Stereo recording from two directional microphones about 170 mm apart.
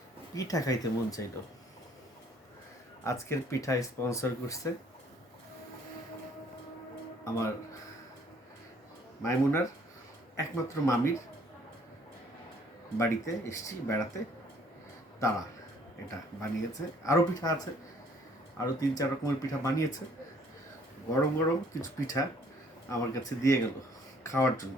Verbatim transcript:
পিঠা খাইতে মন চাইল। আজকের পিঠা স্পন্সর করছে আমার মাইমুনার একমাত্র মামির বাড়িতে এসছি বেড়াতে, তারা এটা বানিয়েছে। আরও পিঠা আছে, আরও তিন চার রকমের পিঠা বানিয়েছে। গরম গরম কিছু পিঠা আমার কাছে দিয়ে গেল খাওয়ার জন্য।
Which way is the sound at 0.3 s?
20° left (ahead or behind).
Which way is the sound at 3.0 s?
15° left (ahead or behind).